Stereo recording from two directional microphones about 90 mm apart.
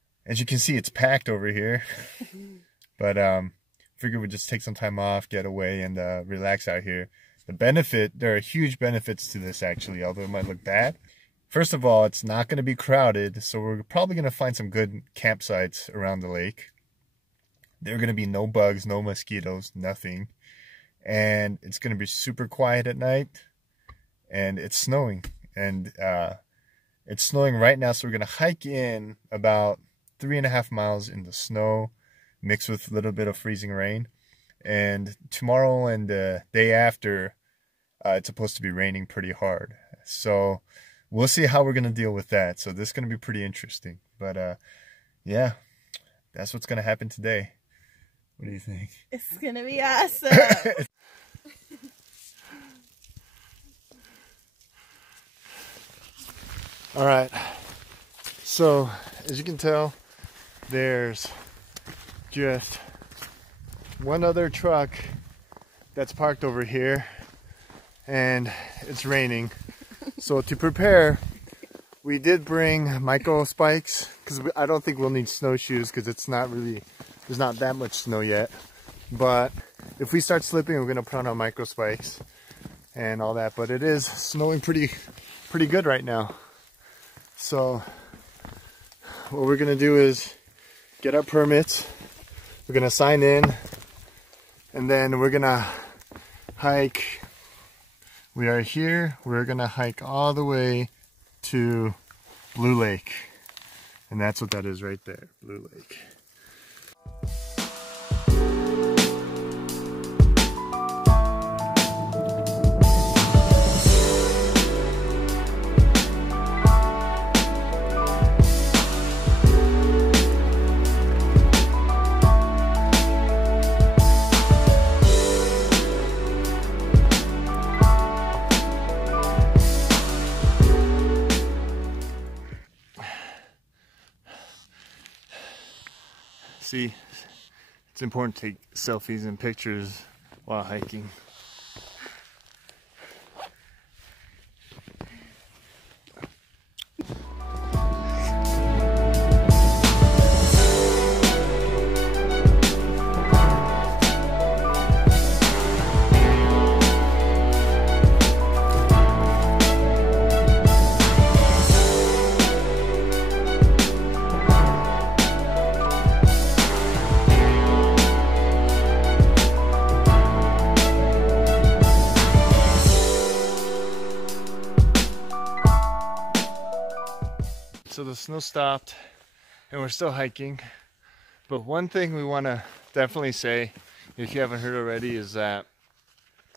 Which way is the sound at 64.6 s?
55° right (ahead or behind).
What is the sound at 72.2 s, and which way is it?
Speech, 15° left (ahead or behind).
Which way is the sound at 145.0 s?
10° left (ahead or behind).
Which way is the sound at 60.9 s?
Centre (ahead or behind).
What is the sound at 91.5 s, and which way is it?
Speech, 35° left (ahead or behind).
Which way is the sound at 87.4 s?
35° left (ahead or behind).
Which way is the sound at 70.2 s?
15° left (ahead or behind).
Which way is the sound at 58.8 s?
Centre (ahead or behind).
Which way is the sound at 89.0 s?
40° left (ahead or behind).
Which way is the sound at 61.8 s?
30° right (ahead or behind).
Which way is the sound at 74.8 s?
25° left (ahead or behind).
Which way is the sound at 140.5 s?
40° right (ahead or behind).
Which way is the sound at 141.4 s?
70° right (ahead or behind).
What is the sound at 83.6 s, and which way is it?
Speech, 30° left (ahead or behind).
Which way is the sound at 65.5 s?
50° right (ahead or behind).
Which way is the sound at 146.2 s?
5° right (ahead or behind).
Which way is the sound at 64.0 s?
75° right (ahead or behind).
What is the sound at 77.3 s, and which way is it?
Speech, 40° left (ahead or behind).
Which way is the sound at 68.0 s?
10° left (ahead or behind).